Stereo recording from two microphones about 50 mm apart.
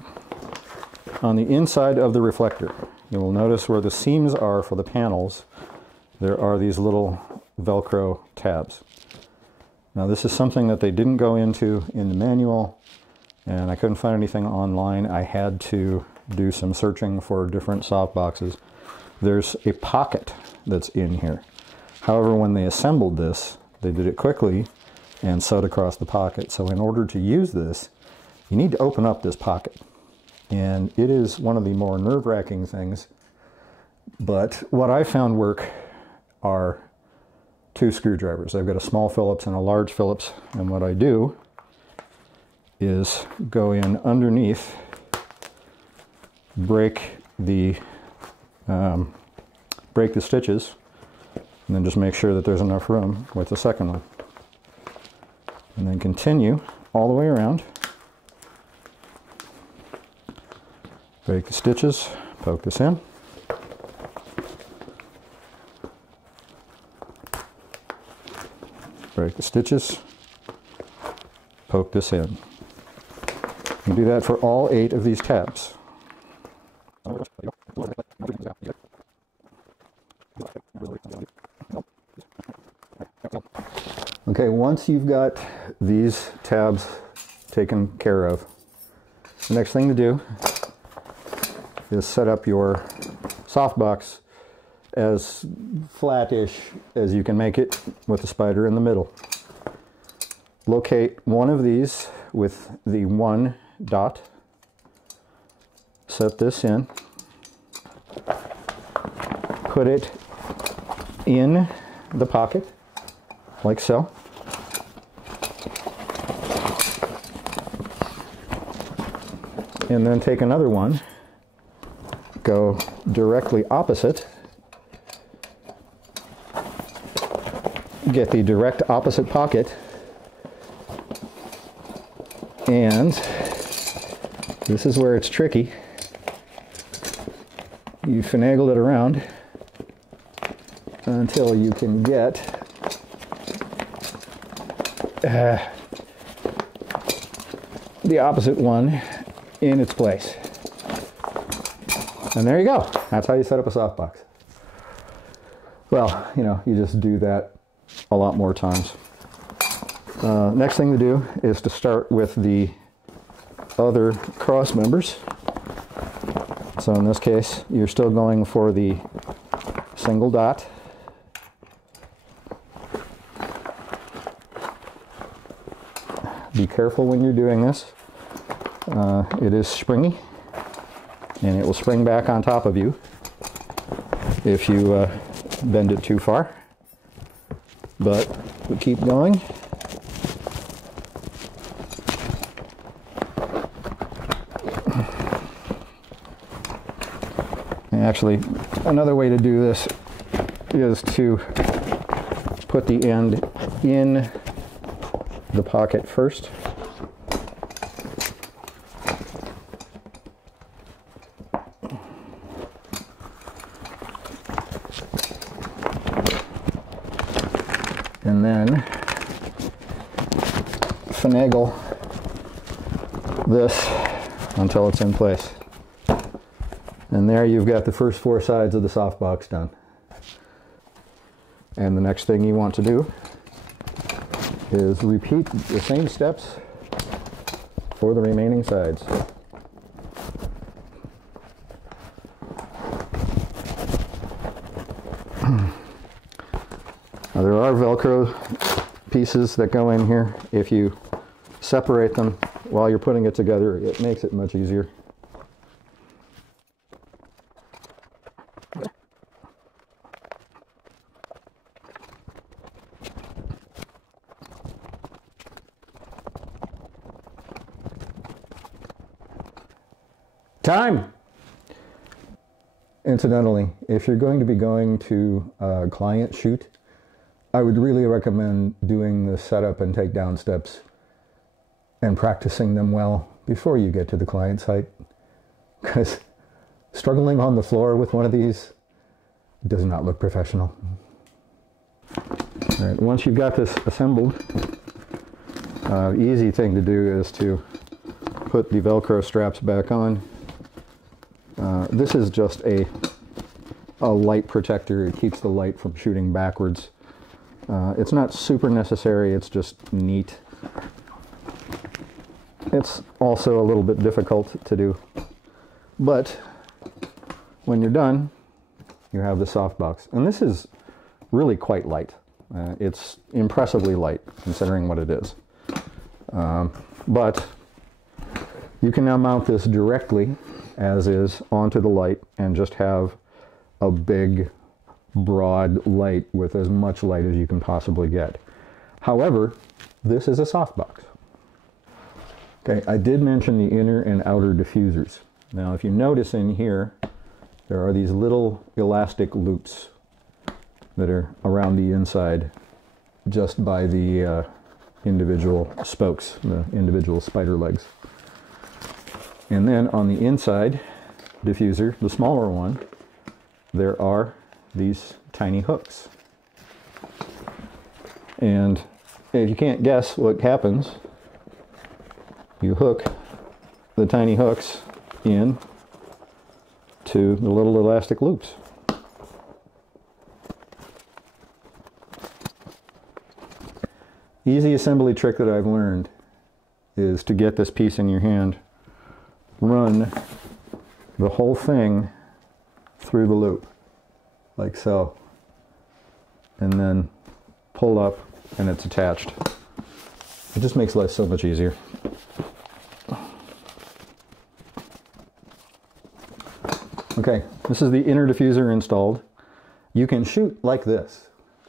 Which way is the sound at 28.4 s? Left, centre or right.
Right.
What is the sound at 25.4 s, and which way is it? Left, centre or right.
Speech, right.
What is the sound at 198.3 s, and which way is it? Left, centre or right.
Speech, centre.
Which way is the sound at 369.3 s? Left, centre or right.
Right.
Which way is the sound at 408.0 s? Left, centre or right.
Centre.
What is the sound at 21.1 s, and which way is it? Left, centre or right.
Speech, right.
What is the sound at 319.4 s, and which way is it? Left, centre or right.
Speech, right.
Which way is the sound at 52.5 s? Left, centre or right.
Right.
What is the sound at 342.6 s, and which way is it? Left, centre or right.
Speech, right.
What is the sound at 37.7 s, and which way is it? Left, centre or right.
Speech, right.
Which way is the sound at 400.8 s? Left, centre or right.
Right.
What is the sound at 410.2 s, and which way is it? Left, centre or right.
Speech, right.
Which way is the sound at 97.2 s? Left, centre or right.
Right.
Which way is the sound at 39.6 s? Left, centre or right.
Right.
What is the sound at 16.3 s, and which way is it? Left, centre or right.
Speech, right.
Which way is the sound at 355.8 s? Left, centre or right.
Right.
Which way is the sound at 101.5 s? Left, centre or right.
Right.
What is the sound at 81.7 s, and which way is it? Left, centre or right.
Horse, right.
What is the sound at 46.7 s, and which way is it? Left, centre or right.
Speech, right.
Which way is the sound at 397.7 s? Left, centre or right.
Right.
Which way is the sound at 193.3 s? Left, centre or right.
Centre.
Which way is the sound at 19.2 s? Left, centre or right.
Right.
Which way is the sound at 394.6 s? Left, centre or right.
Right.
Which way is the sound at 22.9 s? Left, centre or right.
Right.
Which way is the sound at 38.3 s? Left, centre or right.
Right.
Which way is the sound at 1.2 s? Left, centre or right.
Right.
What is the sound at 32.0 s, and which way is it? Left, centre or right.
Speech, right.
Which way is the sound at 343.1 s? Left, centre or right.
Right.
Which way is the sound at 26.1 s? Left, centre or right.
Right.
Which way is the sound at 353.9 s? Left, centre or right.
Right.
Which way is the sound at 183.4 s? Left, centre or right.
Left.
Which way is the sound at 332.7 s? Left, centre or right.
Left.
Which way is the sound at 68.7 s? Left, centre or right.
Centre.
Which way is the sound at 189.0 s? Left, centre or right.
Left.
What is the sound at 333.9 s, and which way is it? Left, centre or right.
Speech, centre.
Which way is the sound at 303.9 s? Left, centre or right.
Centre.